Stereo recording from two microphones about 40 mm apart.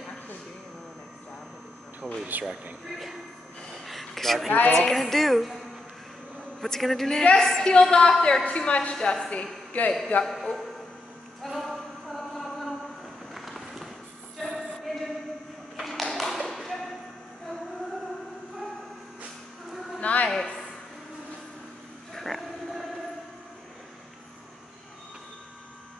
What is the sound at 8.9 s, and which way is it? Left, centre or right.
A woman's voice, centre.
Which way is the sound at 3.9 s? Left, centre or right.
Centre.